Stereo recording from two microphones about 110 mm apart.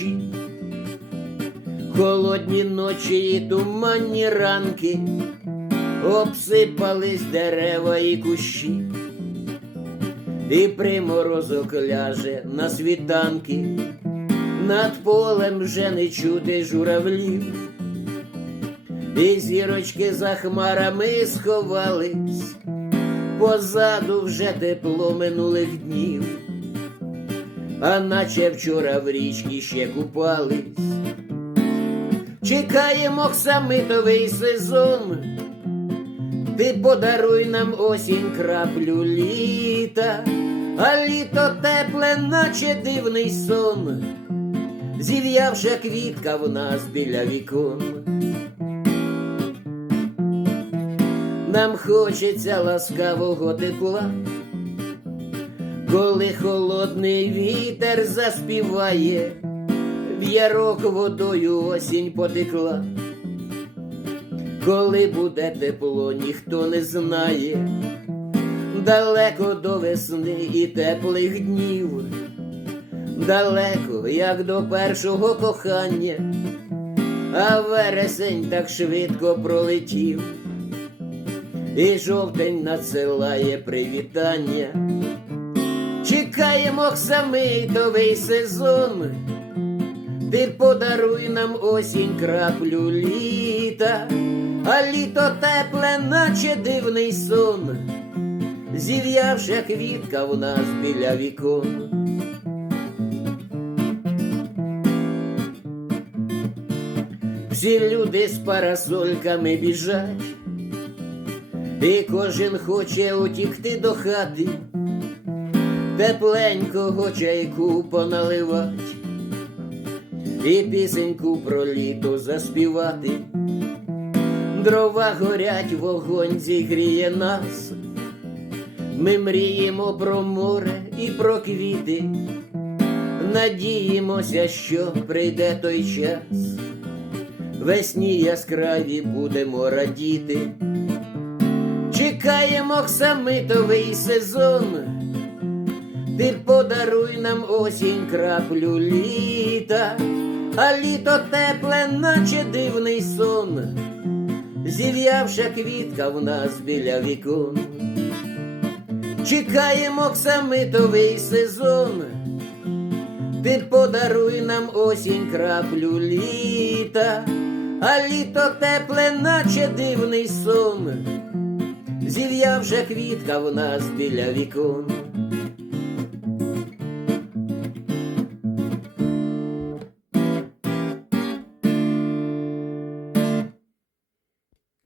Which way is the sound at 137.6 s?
25° right (ahead or behind).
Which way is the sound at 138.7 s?
25° right (ahead or behind).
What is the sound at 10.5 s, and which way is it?
Speech, 25° right (ahead or behind).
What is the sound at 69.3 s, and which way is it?
Music, 25° right (ahead or behind).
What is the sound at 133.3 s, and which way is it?
Music, 25° right (ahead or behind).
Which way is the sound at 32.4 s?
30° right (ahead or behind).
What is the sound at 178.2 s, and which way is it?
Music, centre (ahead or behind).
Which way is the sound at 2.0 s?
25° right (ahead or behind).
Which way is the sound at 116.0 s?
25° right (ahead or behind).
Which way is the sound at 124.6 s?
25° right (ahead or behind).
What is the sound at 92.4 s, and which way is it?
Music, 25° right (ahead or behind).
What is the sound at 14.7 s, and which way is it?
Speech, 25° right (ahead or behind).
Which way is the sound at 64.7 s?
25° right (ahead or behind).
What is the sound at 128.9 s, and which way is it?
Music, 25° right (ahead or behind).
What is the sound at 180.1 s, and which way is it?
Music, 10° left (ahead or behind).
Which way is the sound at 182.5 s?
30° left (ahead or behind).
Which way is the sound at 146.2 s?
30° right (ahead or behind).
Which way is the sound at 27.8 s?
25° right (ahead or behind).